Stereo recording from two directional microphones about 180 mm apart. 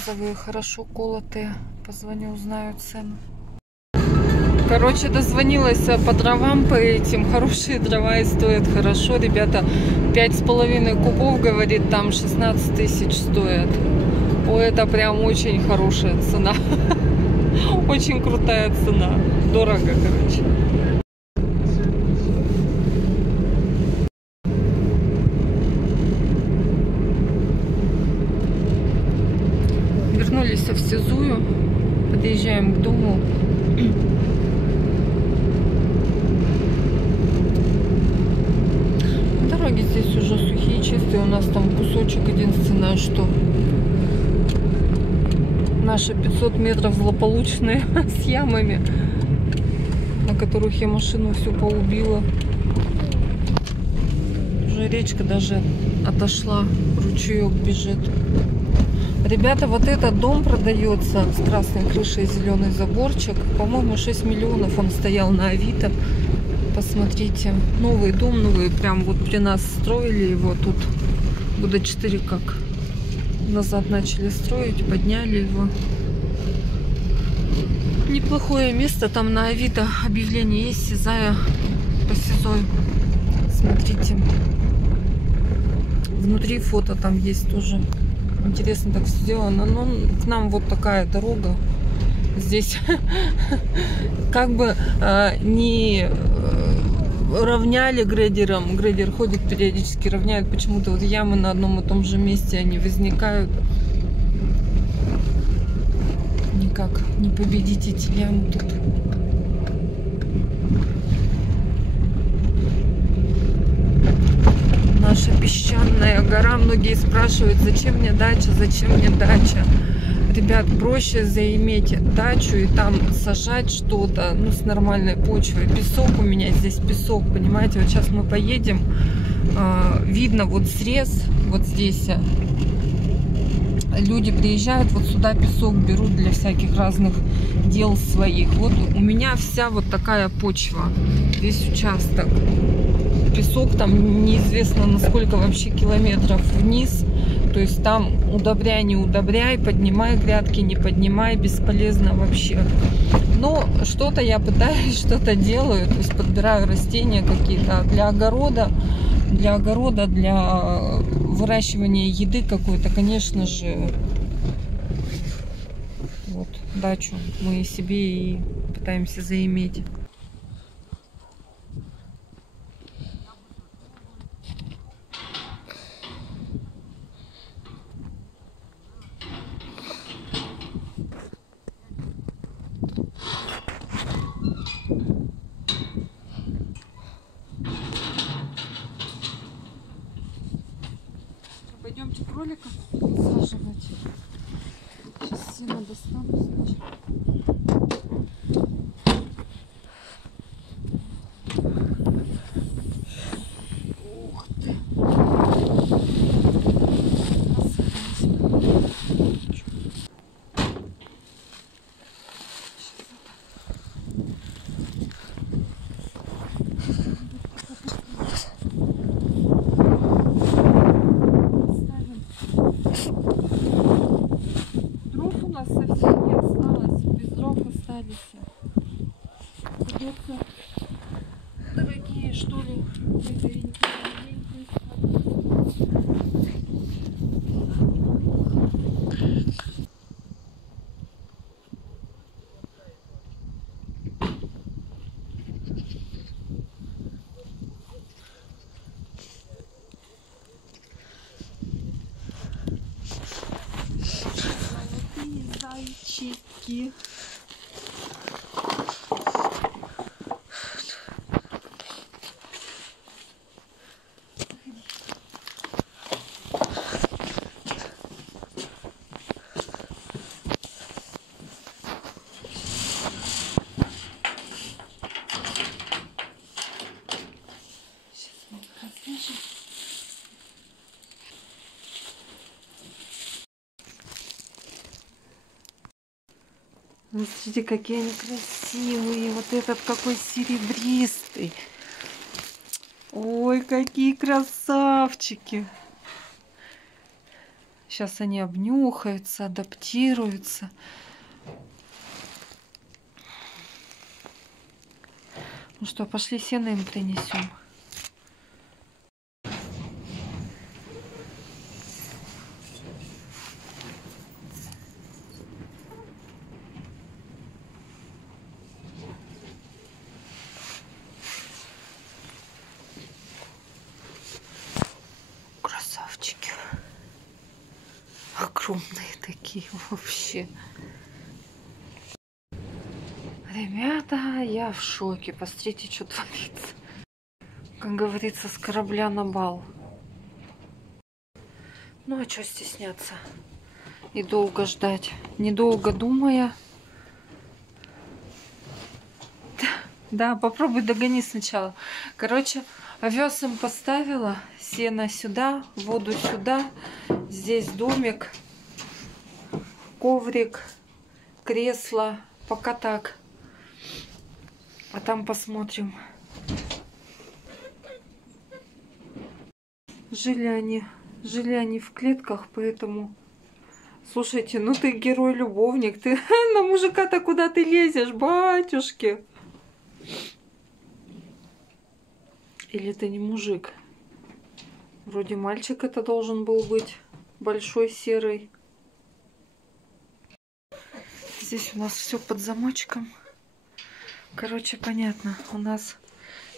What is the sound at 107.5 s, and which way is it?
A woman's voice, 20° left (ahead or behind).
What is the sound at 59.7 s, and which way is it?
Speech, 30° right (ahead or behind).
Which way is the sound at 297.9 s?
5° left (ahead or behind).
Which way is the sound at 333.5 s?
5° left (ahead or behind).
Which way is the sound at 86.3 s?
10° left (ahead or behind).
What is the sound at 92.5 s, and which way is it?
Speech, 10° left (ahead or behind).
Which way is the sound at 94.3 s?
5° left (ahead or behind).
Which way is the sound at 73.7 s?
5° right (ahead or behind).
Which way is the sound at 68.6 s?
10° left (ahead or behind).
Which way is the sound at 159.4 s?
30° right (ahead or behind).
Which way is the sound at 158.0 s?
Centre (ahead or behind).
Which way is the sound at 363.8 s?
5° left (ahead or behind).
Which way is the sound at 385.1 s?
Centre (ahead or behind).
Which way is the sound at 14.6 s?
Centre (ahead or behind).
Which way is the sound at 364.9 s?
10° left (ahead or behind).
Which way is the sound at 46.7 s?
10° left (ahead or behind).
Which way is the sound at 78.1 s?
Centre (ahead or behind).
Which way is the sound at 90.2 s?
10° left (ahead or behind).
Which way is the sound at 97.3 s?
Centre (ahead or behind).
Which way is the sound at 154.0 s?
Centre (ahead or behind).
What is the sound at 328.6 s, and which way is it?
Speech, 5° right (ahead or behind).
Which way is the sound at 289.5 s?
Centre (ahead or behind).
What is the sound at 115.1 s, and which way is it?
Speech, 10° left (ahead or behind).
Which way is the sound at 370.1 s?
5° left (ahead or behind).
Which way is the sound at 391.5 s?
10° left (ahead or behind).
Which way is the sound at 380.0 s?
Centre (ahead or behind).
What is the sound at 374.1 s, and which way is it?
Speech, 5° left (ahead or behind).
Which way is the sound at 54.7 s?
5° right (ahead or behind).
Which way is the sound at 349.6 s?
5° left (ahead or behind).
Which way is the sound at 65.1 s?
30° right (ahead or behind).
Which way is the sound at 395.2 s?
5° right (ahead or behind).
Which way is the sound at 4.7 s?
5° right (ahead or behind).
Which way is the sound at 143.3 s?
5° left (ahead or behind).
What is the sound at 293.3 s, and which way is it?
Speech, centre (ahead or behind).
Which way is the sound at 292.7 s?
Centre (ahead or behind).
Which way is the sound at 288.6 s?
40° right (ahead or behind).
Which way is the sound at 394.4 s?
10° left (ahead or behind).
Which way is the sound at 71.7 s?
5° left (ahead or behind).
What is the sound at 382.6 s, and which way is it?
Speech, centre (ahead or behind).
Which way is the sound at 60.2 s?
5° right (ahead or behind).